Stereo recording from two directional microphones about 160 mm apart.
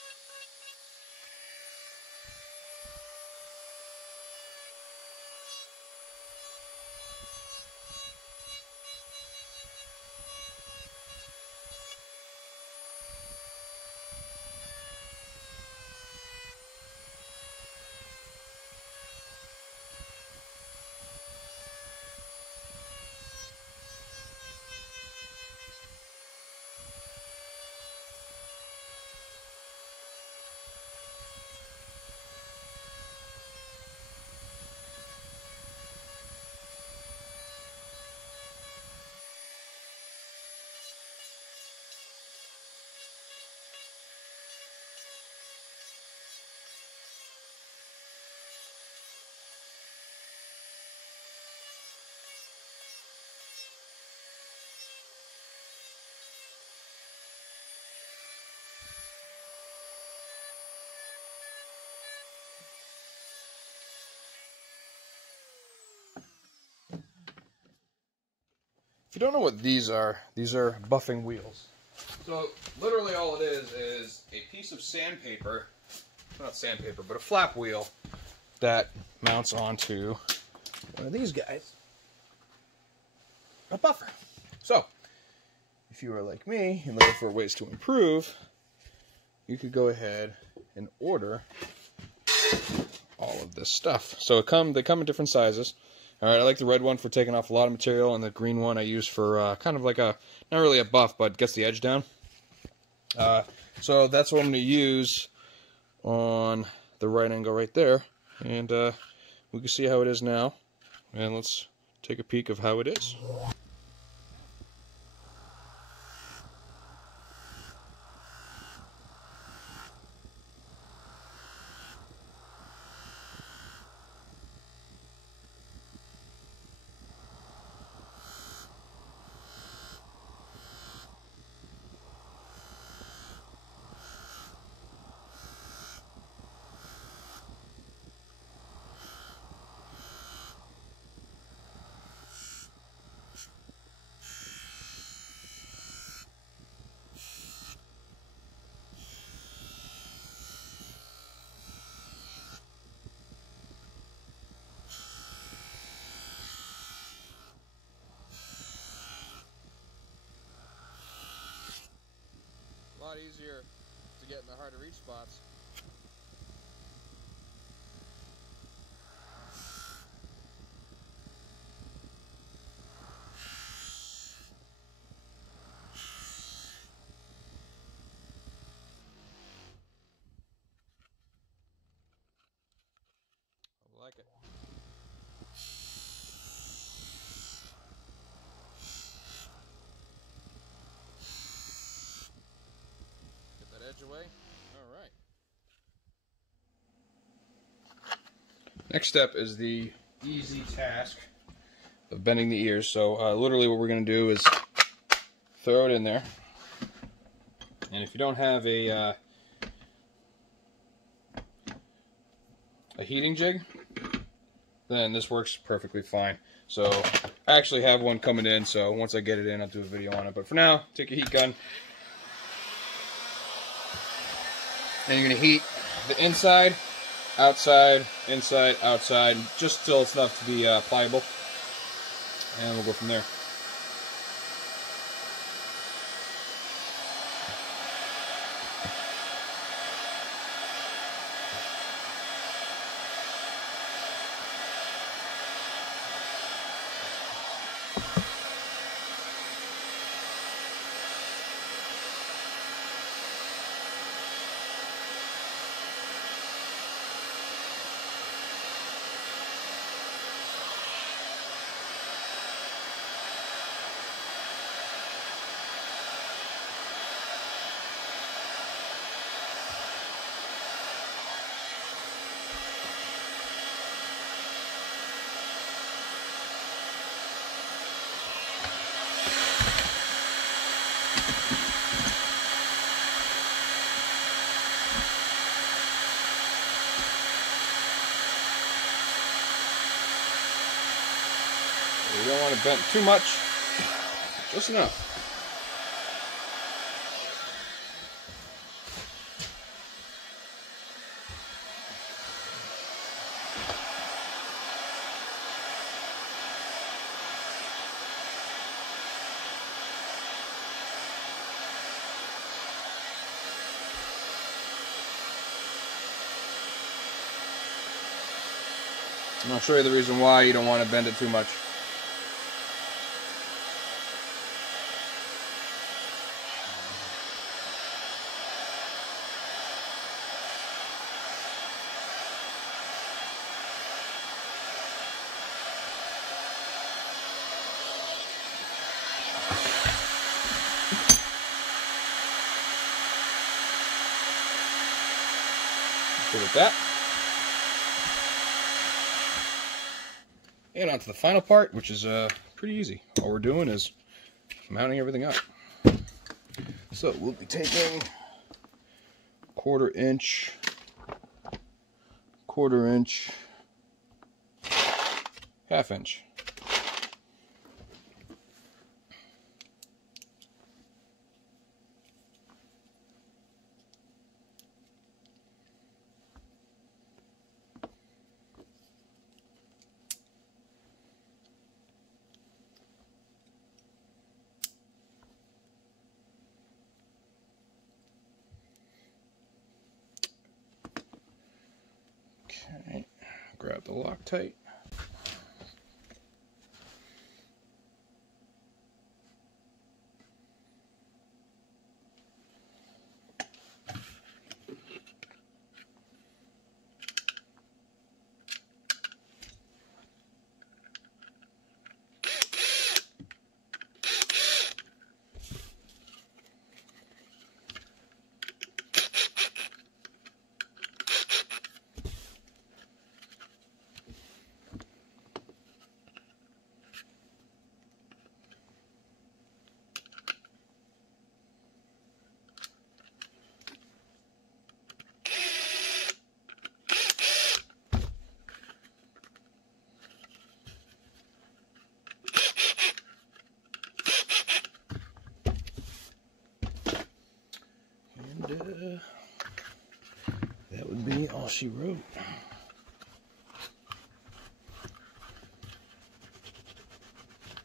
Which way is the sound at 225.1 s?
85° left.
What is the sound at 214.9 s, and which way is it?
Speech, 30° left (ahead or behind).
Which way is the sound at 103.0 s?
60° right (ahead or behind).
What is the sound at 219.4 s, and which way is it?
Speech, 90° left.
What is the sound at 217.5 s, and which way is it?
Speech, 35° left (ahead or behind).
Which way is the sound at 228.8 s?
40° left (ahead or behind).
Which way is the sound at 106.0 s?
35° right (ahead or behind).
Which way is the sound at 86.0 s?
70° right (ahead or behind).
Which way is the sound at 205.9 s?
55° left (ahead or behind).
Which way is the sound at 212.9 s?
35° left (ahead or behind).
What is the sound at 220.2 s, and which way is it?
Speech, 70° left (ahead or behind).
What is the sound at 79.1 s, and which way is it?
Speech, 60° right (ahead or behind).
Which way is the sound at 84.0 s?
60° right (ahead or behind).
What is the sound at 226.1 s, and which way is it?
Speech, 40° left (ahead or behind).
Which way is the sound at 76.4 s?
15° right (ahead or behind).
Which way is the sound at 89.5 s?
50° right (ahead or behind).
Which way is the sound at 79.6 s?
40° right (ahead or behind).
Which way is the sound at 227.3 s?
30° left (ahead or behind).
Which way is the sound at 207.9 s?
40° left (ahead or behind).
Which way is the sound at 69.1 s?
45° right (ahead or behind).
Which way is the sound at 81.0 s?
90° right.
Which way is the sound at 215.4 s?
60° left (ahead or behind).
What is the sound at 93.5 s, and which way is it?
Speech, 40° right (ahead or behind).